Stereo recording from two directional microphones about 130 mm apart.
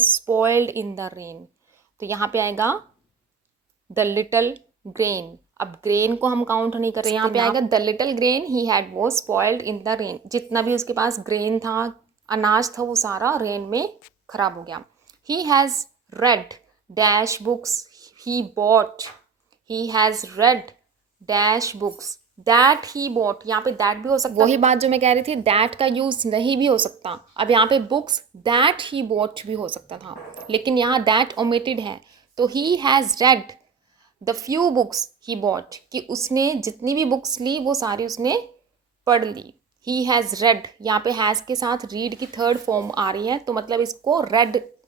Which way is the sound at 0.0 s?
15° right (ahead or behind).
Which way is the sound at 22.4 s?
30° right (ahead or behind).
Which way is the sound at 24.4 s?
60° right (ahead or behind).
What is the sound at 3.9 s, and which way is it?
A woman's voice, 20° right (ahead or behind).